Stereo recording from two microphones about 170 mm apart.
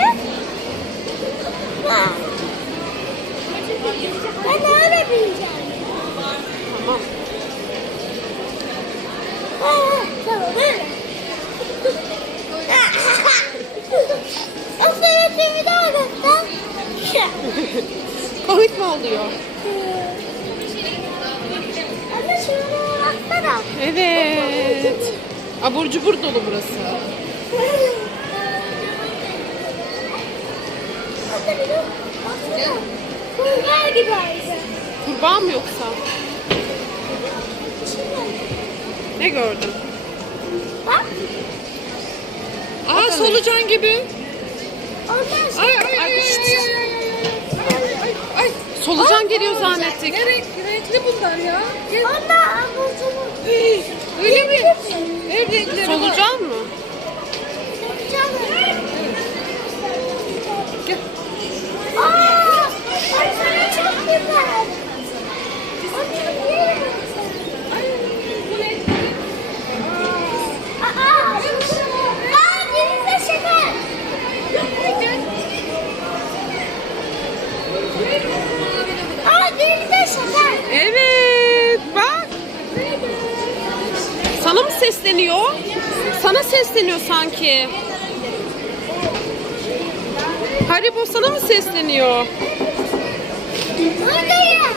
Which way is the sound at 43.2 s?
45° left (ahead or behind).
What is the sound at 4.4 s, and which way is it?
Chatter, 45° left (ahead or behind).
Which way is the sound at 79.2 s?
35° left (ahead or behind).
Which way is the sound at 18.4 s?
5° right (ahead or behind).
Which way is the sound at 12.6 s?
45° left (ahead or behind).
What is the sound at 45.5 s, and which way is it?
Speech, 45° left (ahead or behind).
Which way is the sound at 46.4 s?
70° left (ahead or behind).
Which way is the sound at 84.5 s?
10° left (ahead or behind).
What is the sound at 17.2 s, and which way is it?
Children playing, 35° left (ahead or behind).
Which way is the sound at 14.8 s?
40° left (ahead or behind).